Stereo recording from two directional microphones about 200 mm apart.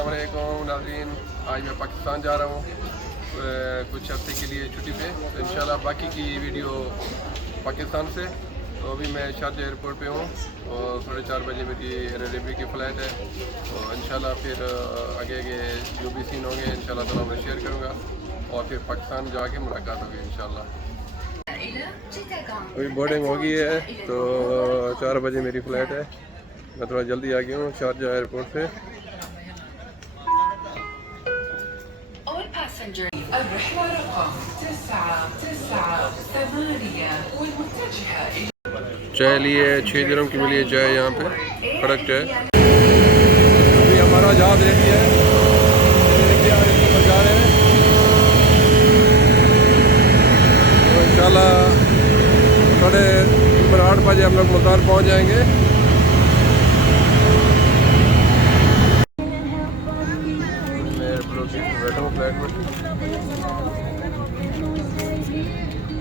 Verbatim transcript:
अस्सलामुअलैकुम नाज़रीन, आज मैं पाकिस्तान जा रहा हूँ कुछ हफ्ते के लिए छुट्टी पे, तो इंशाल्लाह बाकी की वीडियो पाकिस्तान से। तो अभी मैं शारजा एयरपोर्ट पे हूँ और साढ़े चार बजे मेरी रेलवे की फ़्लाइट है। तो इंशाल्लाह फिर आगे आगे जो भी सीन होंगे इंशाल्लाह ताला मैं शेयर करूँगा और फिर पाकिस्तान जाके मुलाकात होगी इंशाल्लाह। अभी बोर्डिंग हो गई है तो चार बजे मेरी फ़्लाइट है। मैं थोड़ा जल्दी आ गया हूँ शारजा एयरपोर्ट से। الرحلة رقم تسعة تسعة ثمانية والمتجهة إلى चाय लिए छः दिरहम की मिली है चाय यहाँ पे, कड़क चाय। अभी हमारा जहाज रेडी है, जा रहे हैं तो इंशाल्लाह साढ़े आठ बजे हम लोग मुल्तान पहुँच जाएंगे। बैठा हूँ फ्लाइट में।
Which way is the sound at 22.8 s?
5° left (ahead or behind).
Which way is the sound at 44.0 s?
50° right (ahead or behind).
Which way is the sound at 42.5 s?
45° right (ahead or behind).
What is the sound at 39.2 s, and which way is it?
Speech, 5° left (ahead or behind).